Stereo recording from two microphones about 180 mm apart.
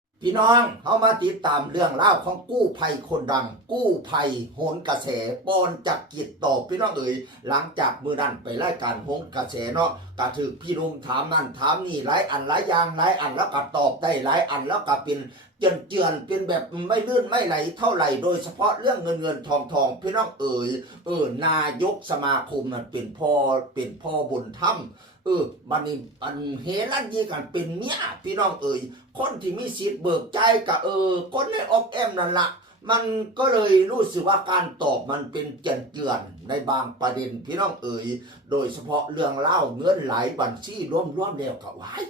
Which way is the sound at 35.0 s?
25° right (ahead or behind).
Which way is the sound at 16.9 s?
25° right (ahead or behind).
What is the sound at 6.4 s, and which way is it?
Speech, 25° right (ahead or behind).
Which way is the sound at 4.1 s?
25° right (ahead or behind).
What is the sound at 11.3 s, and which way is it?
Speech, 25° right (ahead or behind).